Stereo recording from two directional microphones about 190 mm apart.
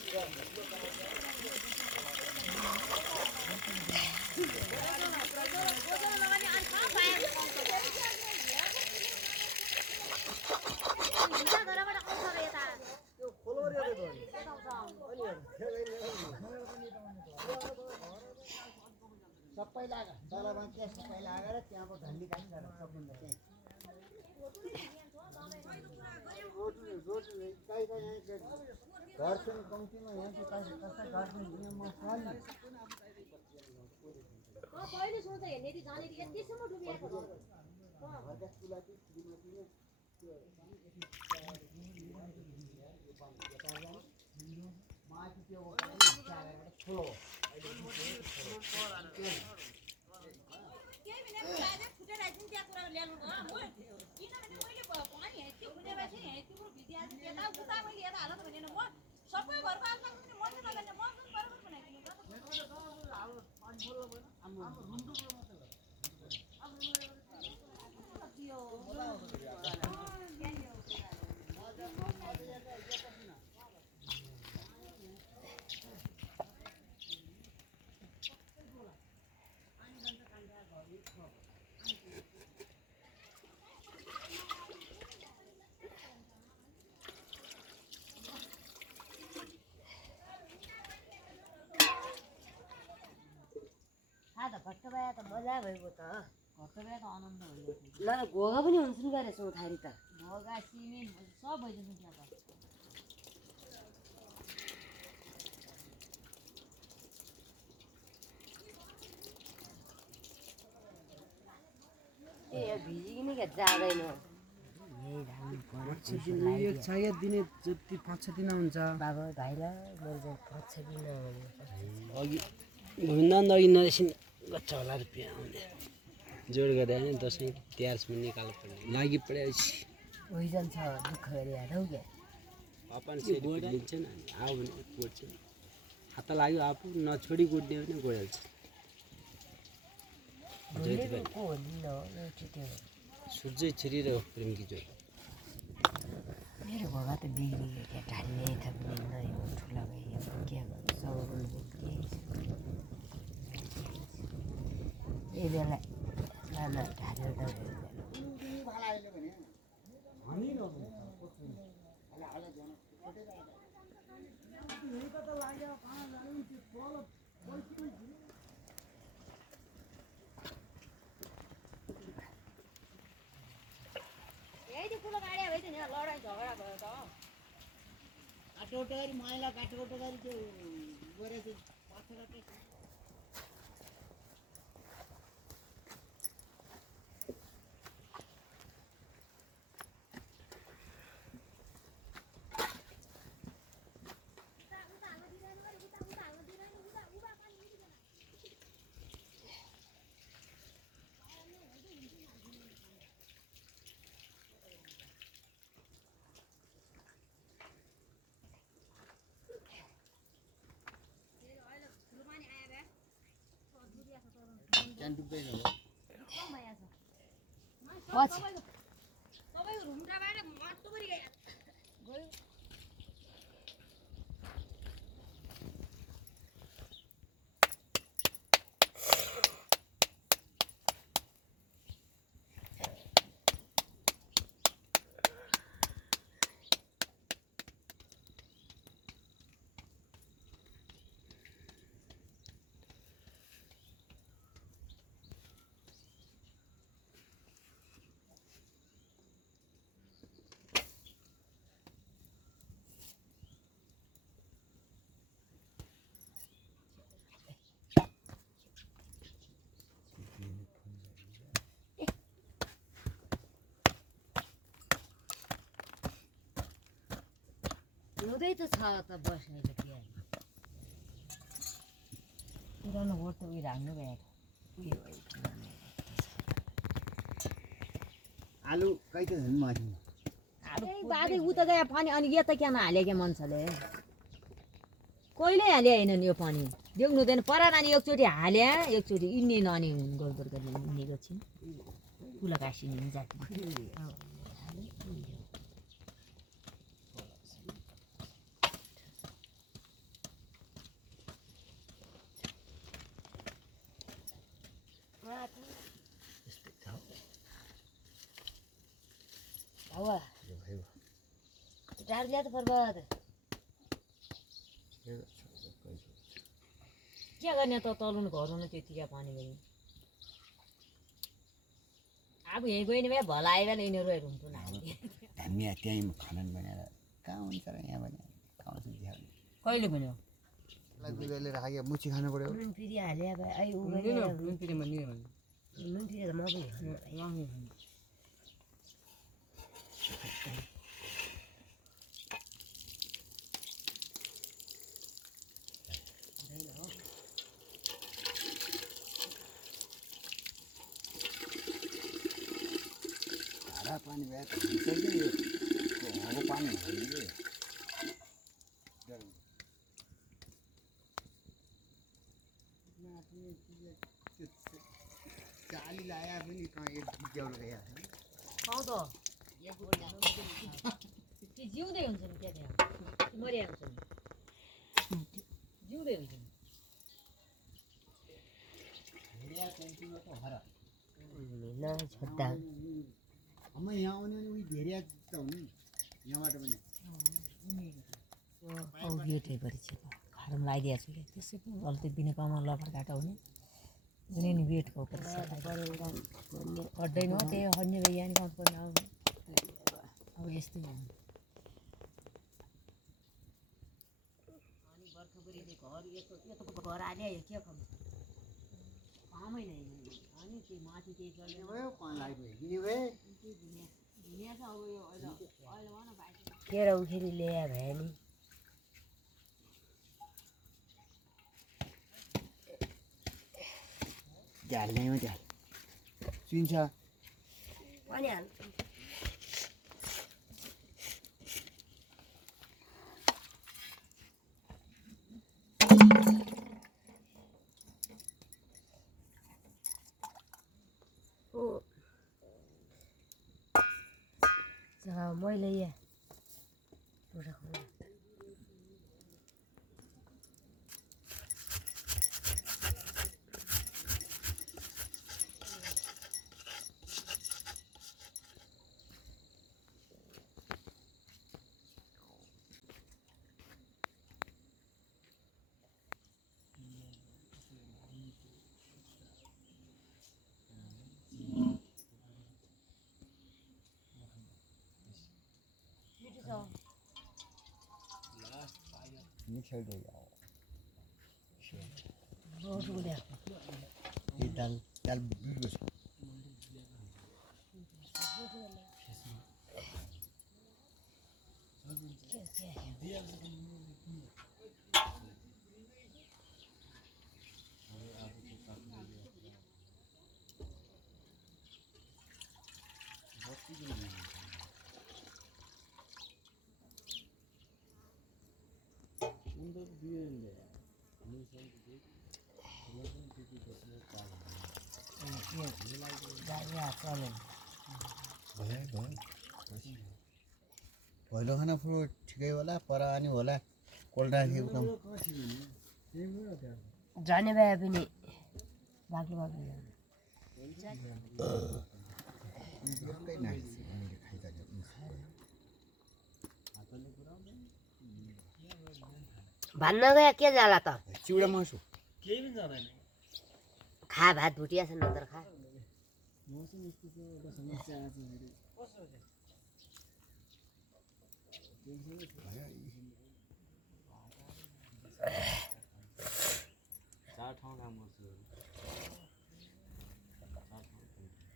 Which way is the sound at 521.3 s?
65° right (ahead or behind).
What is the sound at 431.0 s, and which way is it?
Rub, 35° right (ahead or behind).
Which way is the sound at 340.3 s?
40° left (ahead or behind).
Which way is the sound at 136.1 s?
65° right (ahead or behind).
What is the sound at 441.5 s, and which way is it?
Cricket, centre (ahead or behind).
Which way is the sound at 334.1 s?
20° left (ahead or behind).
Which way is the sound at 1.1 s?
85° right.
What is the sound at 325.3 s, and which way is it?
Speech, 50° right (ahead or behind).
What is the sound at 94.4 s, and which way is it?
Speech, 10° left (ahead or behind).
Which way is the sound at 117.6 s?
60° right (ahead or behind).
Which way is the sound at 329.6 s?
25° left (ahead or behind).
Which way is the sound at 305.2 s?
5° right (ahead or behind).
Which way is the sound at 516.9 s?
15° right (ahead or behind).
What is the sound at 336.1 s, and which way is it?
Speech, 45° left (ahead or behind).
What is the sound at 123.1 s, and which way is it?
Speech, 45° right (ahead or behind).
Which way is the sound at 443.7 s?
25° left (ahead or behind).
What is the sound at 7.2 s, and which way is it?
Water, 60° right (ahead or behind).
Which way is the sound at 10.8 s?
10° right (ahead or behind).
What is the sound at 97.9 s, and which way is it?
Speech, 10° left (ahead or behind).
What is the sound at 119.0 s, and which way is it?
Speech, 10° left (ahead or behind).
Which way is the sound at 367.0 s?
10° right (ahead or behind).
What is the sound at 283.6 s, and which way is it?
Speech, 60° right (ahead or behind).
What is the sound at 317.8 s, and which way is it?
Speech, 30° left (ahead or behind).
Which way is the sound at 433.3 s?
60° right (ahead or behind).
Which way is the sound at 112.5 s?
5° left (ahead or behind).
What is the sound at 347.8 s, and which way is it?
Water, 5° right (ahead or behind).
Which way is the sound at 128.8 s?
65° right (ahead or behind).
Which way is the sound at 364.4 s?
15° left (ahead or behind).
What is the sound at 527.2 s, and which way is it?
Speech, 5° right (ahead or behind).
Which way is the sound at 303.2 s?
45° right (ahead or behind).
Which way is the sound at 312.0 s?
30° left (ahead or behind).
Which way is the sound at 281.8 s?
30° left (ahead or behind).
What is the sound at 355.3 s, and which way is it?
Water, 5° right (ahead or behind).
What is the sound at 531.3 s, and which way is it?
Burping, 15° right (ahead or behind).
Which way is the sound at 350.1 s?
5° right (ahead or behind).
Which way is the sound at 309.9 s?
25° left (ahead or behind).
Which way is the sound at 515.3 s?
15° right (ahead or behind).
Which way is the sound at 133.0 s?
70° right (ahead or behind).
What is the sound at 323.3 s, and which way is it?
A woman's voice, 30° left (ahead or behind).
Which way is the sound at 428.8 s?
Centre (ahead or behind).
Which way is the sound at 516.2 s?
15° right (ahead or behind).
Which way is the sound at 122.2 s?
35° right (ahead or behind).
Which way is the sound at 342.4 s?
10° right (ahead or behind).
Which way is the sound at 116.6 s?
55° right (ahead or behind).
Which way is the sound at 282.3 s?
20° left (ahead or behind).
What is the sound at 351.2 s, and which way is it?
Toilet flush, 5° right (ahead or behind).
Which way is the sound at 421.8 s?
60° right (ahead or behind).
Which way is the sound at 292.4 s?
25° left (ahead or behind).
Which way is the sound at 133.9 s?
55° right (ahead or behind).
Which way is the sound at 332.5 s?
45° left (ahead or behind).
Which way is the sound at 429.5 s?
15° right (ahead or behind).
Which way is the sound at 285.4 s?
20° left (ahead or behind).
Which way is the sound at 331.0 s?
20° right (ahead or behind).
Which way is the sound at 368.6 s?
5° right (ahead or behind).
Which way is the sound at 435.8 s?
65° right (ahead or behind).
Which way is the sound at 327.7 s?
55° right (ahead or behind).